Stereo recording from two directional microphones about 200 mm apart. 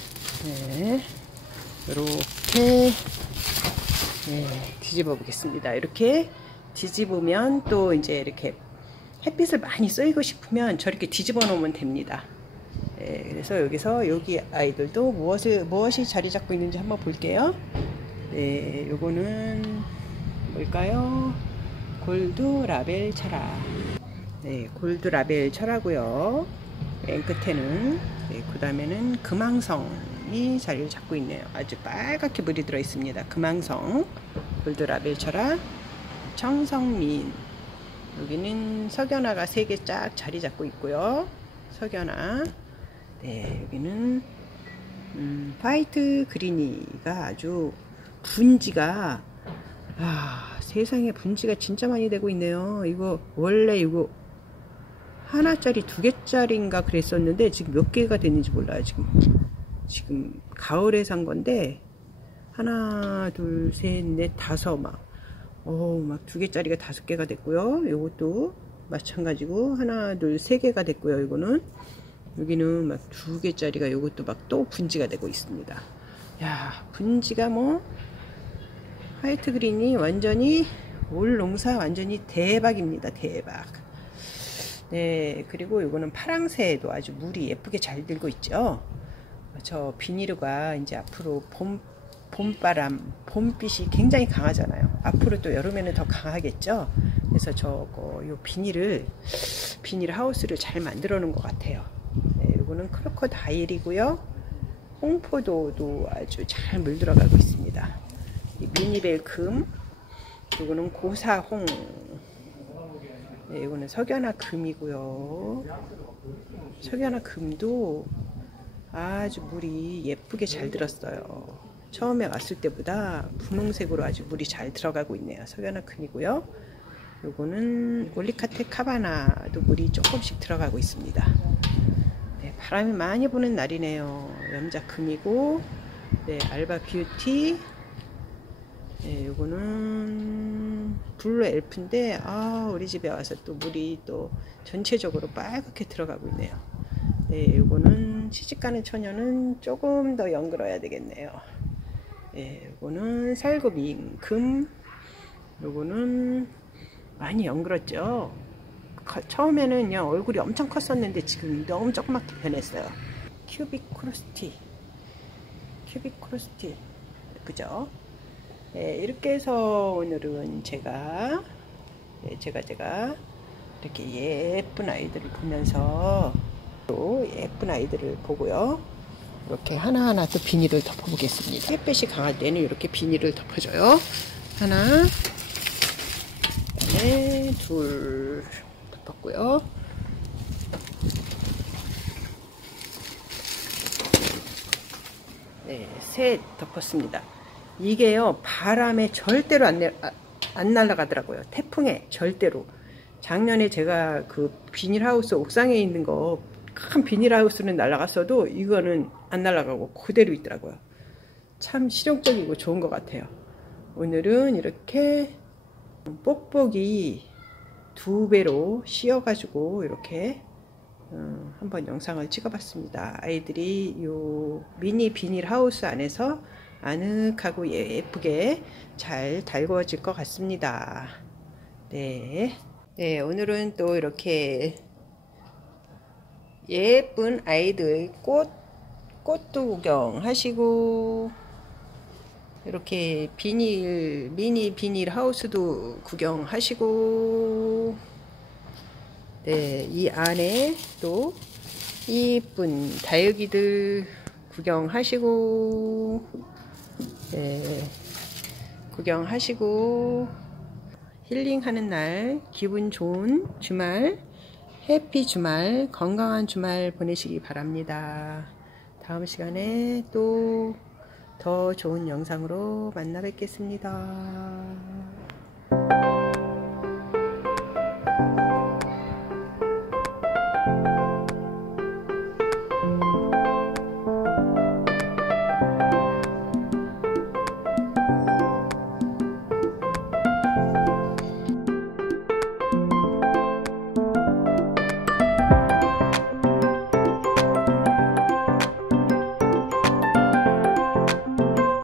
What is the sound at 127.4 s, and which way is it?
Speech, centre (ahead or behind).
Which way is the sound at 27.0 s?
Centre (ahead or behind).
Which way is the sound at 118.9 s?
Centre (ahead or behind).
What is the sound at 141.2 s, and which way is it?
Speech, centre (ahead or behind).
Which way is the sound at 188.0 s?
15° left (ahead or behind).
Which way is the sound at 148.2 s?
5° left (ahead or behind).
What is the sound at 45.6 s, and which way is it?
Speech, 10° left (ahead or behind).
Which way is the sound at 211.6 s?
15° left (ahead or behind).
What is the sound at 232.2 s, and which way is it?
Speech, centre (ahead or behind).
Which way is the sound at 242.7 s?
5° right (ahead or behind).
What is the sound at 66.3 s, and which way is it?
Speech, 10° left (ahead or behind).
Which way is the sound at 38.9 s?
Centre (ahead or behind).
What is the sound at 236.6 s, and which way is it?
Speech, 5° left (ahead or behind).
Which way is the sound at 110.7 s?
5° left (ahead or behind).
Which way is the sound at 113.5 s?
5° left (ahead or behind).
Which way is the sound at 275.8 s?
Centre (ahead or behind).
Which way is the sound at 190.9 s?
50° left (ahead or behind).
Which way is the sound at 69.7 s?
5° left (ahead or behind).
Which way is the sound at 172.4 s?
5° left (ahead or behind).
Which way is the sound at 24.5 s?
Centre (ahead or behind).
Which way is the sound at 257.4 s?
20° right (ahead or behind).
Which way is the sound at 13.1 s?
5° left (ahead or behind).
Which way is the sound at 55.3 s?
5° left (ahead or behind).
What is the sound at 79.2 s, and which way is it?
Speech, 10° left (ahead or behind).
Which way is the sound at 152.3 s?
5° right (ahead or behind).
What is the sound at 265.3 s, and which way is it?
Speech, 5° right (ahead or behind).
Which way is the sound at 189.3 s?
30° left (ahead or behind).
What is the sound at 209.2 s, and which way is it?
Speech, centre (ahead or behind).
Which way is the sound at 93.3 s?
10° left (ahead or behind).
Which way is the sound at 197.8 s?
5° left (ahead or behind).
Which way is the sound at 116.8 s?
Centre (ahead or behind).